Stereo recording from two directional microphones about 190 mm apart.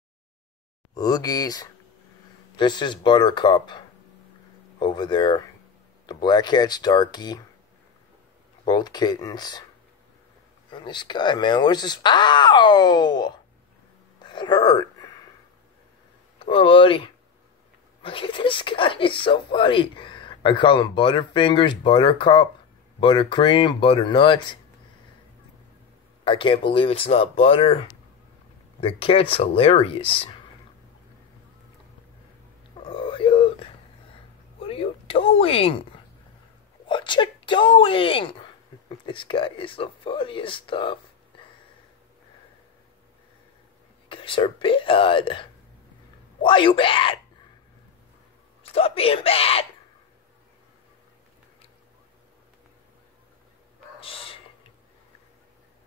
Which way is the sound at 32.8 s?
25° left (ahead or behind).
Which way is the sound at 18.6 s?
25° left (ahead or behind).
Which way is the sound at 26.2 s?
25° left (ahead or behind).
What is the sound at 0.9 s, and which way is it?
Speech, 20° left (ahead or behind).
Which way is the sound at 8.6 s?
20° left (ahead or behind).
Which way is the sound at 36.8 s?
25° left (ahead or behind).